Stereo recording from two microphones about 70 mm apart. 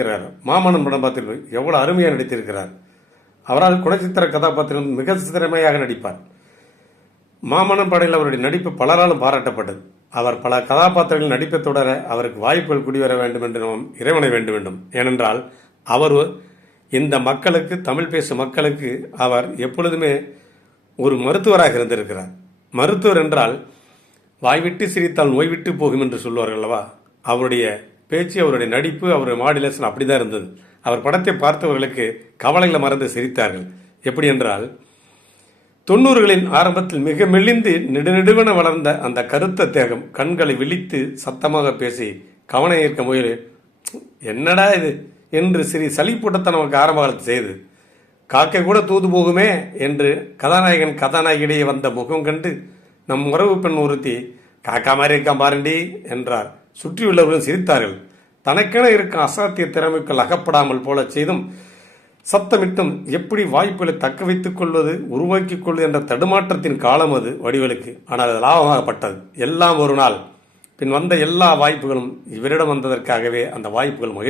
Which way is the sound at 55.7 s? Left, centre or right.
Left.